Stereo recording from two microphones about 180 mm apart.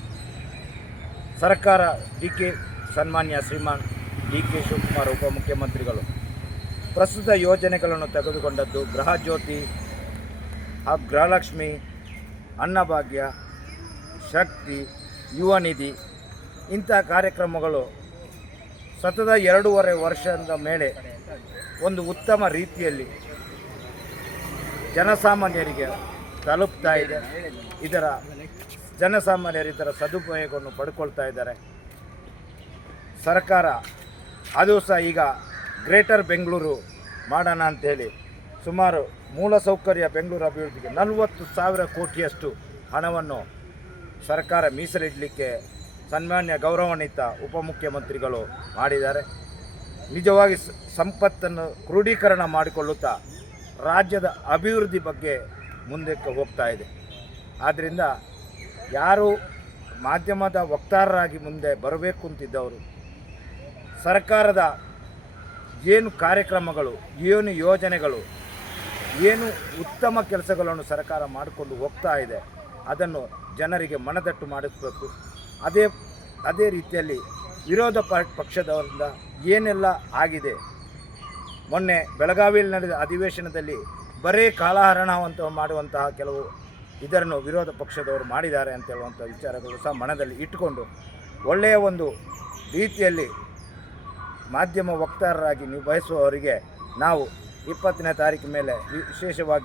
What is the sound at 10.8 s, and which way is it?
Speech, 15° left (ahead or behind).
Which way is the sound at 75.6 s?
10° left (ahead or behind).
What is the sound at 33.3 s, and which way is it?
A man's voice, 10° left (ahead or behind).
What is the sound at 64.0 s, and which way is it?
A man's voice, 10° left (ahead or behind).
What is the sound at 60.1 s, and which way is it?
A man's voice, 10° left (ahead or behind).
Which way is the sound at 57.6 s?
10° left (ahead or behind).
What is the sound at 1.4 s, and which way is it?
Speech, 10° left (ahead or behind).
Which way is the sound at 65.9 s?
10° left (ahead or behind).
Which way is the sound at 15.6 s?
35° left (ahead or behind).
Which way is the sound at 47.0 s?
10° left (ahead or behind).